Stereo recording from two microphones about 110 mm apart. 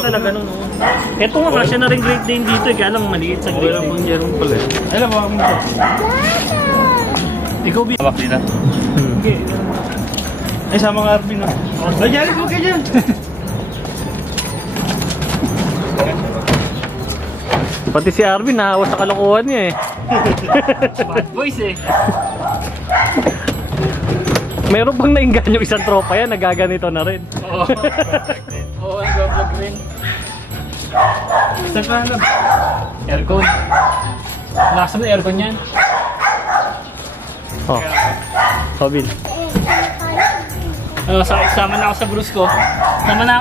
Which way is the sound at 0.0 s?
20° left (ahead or behind).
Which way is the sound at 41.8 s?
5° right (ahead or behind).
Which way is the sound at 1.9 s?
15° right (ahead or behind).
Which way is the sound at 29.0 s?
15° right (ahead or behind).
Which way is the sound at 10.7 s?
15° left (ahead or behind).